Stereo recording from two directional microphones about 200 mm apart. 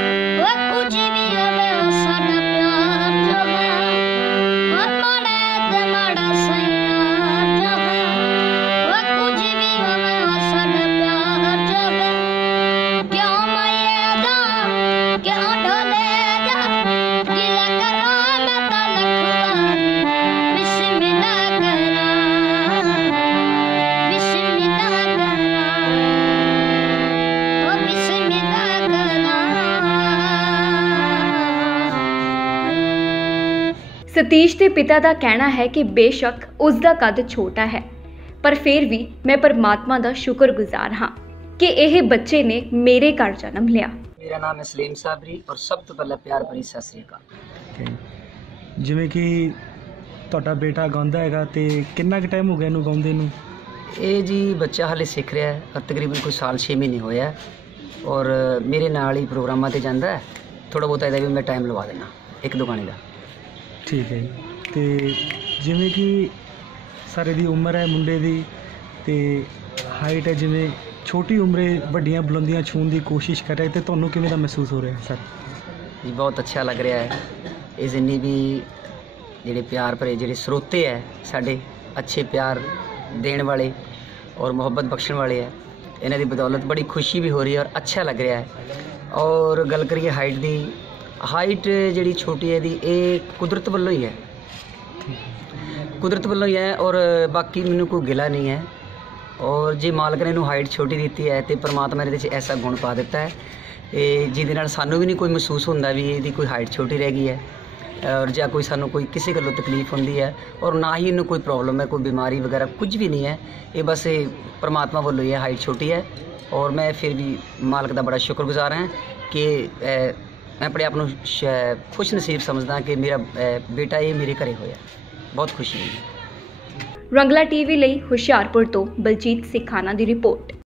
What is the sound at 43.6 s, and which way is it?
Speech, centre (ahead or behind).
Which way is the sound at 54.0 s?
5° left (ahead or behind).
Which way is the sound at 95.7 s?
5° left (ahead or behind).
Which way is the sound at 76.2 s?
5° left (ahead or behind).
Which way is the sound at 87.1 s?
5° left (ahead or behind).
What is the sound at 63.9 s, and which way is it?
Speech, 50° right (ahead or behind).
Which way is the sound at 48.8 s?
50° right (ahead or behind).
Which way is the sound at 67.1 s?
55° right (ahead or behind).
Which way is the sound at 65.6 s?
50° right (ahead or behind).